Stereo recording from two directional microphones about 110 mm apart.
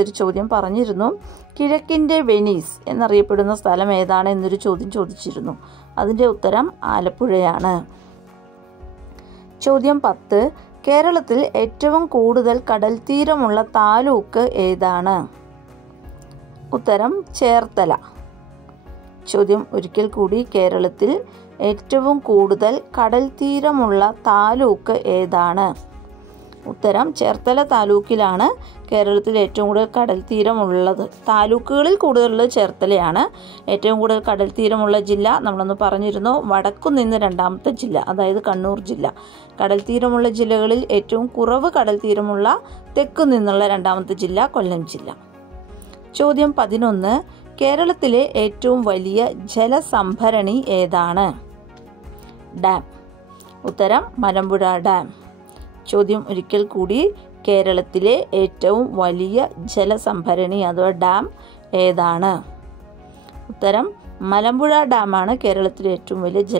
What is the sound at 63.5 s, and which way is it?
Speech, 50° right (ahead or behind).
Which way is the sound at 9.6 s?
30° right (ahead or behind).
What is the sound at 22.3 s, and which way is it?
A woman's voice, 40° right (ahead or behind).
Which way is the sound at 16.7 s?
40° right (ahead or behind).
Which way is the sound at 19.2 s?
45° right (ahead or behind).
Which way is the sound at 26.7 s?
40° right (ahead or behind).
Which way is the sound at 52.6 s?
50° right (ahead or behind).